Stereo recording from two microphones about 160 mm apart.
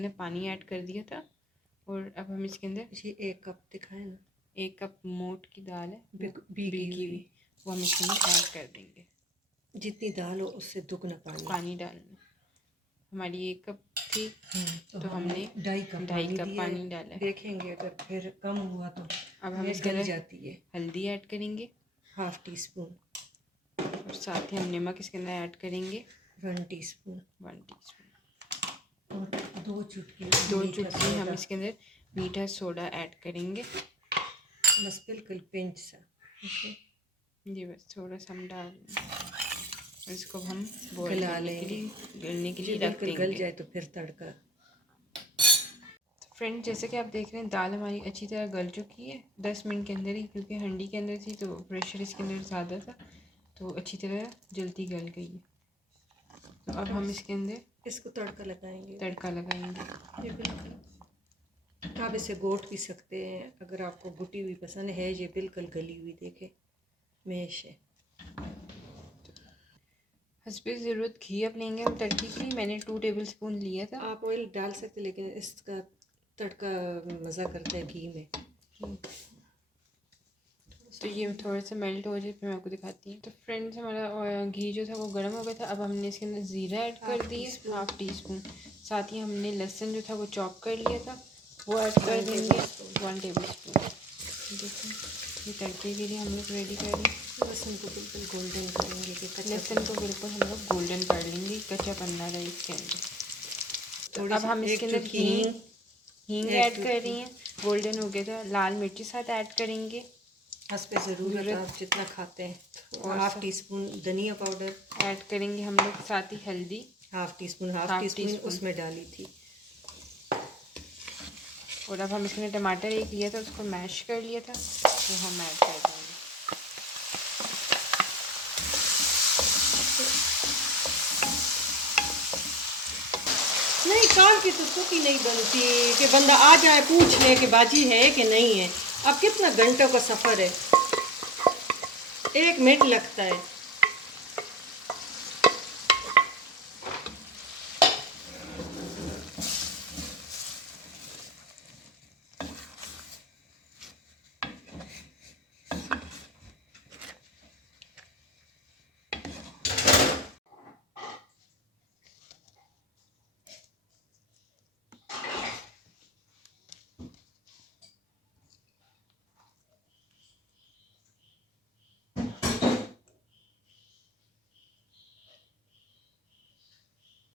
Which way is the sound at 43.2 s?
55° right (ahead or behind).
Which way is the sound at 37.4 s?
5° left (ahead or behind).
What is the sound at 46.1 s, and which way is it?
Speech, 5° left (ahead or behind).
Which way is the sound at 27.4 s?
5° left (ahead or behind).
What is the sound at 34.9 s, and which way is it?
Speech, 70° right (ahead or behind).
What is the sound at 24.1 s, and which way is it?
Speech, centre (ahead or behind).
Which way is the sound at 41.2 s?
50° right (ahead or behind).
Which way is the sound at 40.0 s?
10° left (ahead or behind).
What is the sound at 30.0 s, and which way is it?
Speech, 50° right (ahead or behind).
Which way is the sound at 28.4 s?
90° right.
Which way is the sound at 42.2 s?
10° left (ahead or behind).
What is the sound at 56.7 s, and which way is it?
Speech, centre (ahead or behind).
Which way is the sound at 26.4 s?
65° right (ahead or behind).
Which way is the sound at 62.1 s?
55° right (ahead or behind).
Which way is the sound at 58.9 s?
5° left (ahead or behind).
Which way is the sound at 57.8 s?
55° right (ahead or behind).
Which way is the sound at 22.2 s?
55° right (ahead or behind).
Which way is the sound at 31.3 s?
5° left (ahead or behind).